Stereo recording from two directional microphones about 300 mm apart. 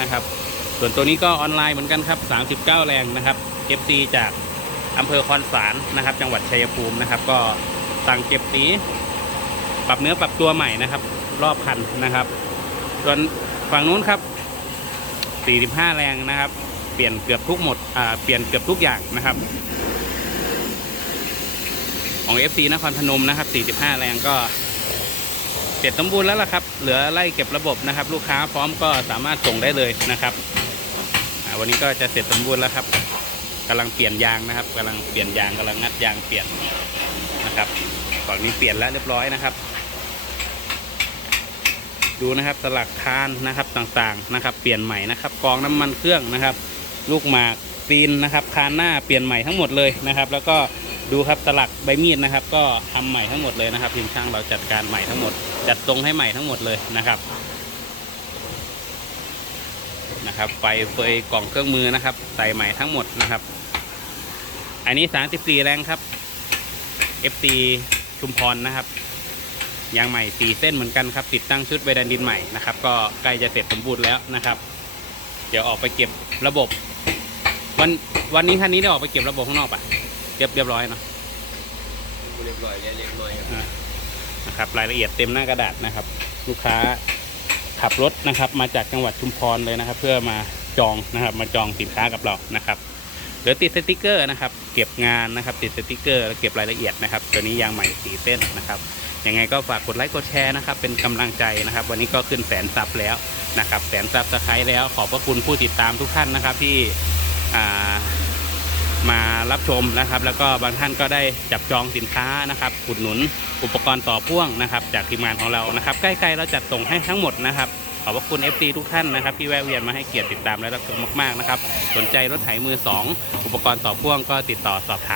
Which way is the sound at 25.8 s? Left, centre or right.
Centre.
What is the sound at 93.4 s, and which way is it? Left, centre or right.
Speech, centre.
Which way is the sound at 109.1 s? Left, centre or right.
Centre.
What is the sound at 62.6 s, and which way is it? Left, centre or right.
Sizzle, centre.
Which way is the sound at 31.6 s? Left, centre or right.
Centre.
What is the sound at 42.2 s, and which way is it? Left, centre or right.
Speech, centre.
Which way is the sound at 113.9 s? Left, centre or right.
Centre.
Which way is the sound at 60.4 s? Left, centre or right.
Centre.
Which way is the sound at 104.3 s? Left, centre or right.
Centre.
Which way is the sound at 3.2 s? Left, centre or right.
Centre.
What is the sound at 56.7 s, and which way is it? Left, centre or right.
Speech, right.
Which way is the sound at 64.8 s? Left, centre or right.
Centre.